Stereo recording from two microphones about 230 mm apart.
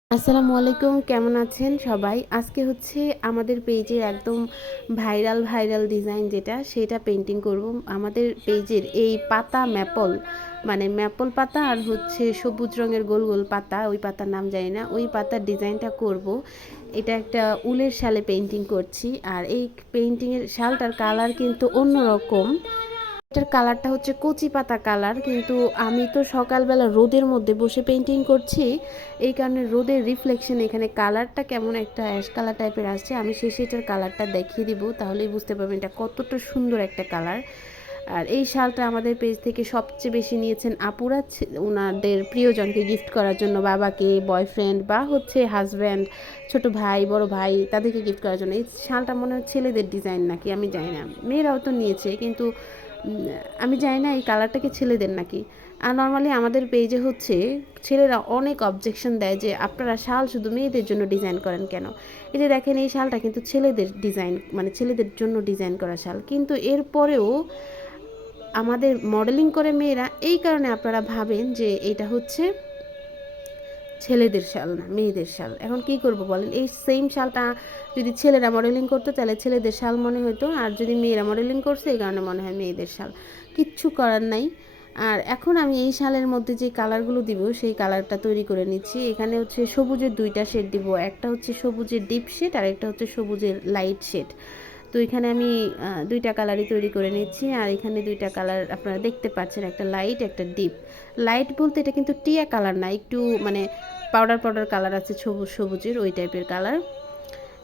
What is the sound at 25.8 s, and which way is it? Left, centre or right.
A woman's voice, centre.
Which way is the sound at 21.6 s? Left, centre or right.
Centre.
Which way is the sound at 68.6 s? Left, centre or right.
Centre.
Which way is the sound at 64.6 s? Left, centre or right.
Centre.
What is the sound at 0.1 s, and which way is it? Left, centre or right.
A woman's voice, left.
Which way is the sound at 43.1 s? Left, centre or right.
Centre.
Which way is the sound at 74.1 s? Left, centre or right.
Centre.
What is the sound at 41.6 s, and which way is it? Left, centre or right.
Speech, centre.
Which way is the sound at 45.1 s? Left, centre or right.
Centre.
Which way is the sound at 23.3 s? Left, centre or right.
Centre.